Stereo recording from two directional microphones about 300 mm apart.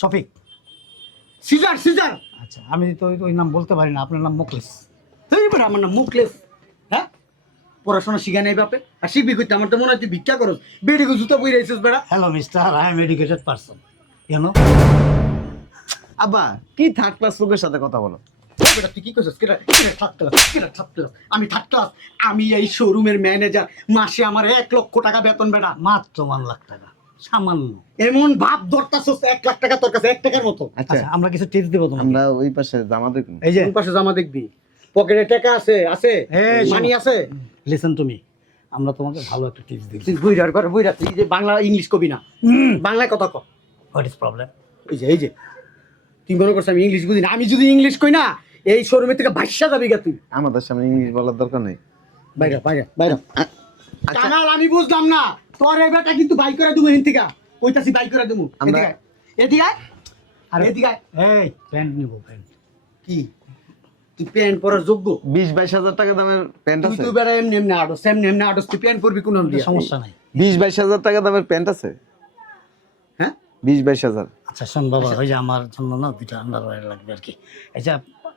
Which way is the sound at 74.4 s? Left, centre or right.
Left.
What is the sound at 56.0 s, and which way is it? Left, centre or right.
Speech, left.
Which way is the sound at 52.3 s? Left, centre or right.
Left.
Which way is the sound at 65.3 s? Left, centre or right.
Right.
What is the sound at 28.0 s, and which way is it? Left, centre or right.
Speech, left.